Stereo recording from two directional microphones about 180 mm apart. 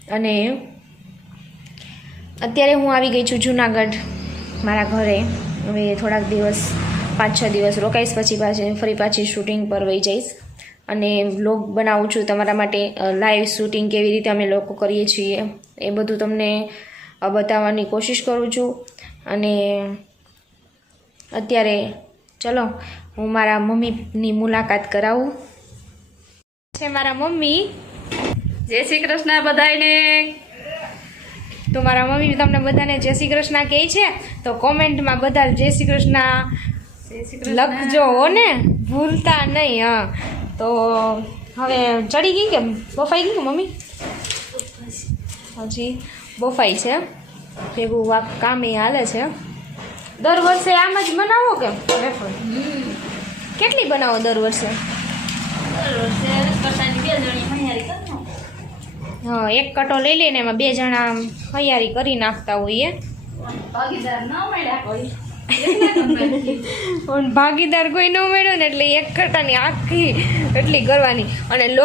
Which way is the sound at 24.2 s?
Centre (ahead or behind).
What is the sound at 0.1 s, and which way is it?
Speech, 10° right (ahead or behind).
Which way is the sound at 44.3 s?
40° right (ahead or behind).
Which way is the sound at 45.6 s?
5° left (ahead or behind).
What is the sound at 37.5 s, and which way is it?
A woman's voice, 10° left (ahead or behind).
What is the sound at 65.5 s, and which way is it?
A woman's voice, 10° left (ahead or behind).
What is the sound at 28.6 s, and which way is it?
A woman's voice, 5° right (ahead or behind).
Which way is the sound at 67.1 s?
10° left (ahead or behind).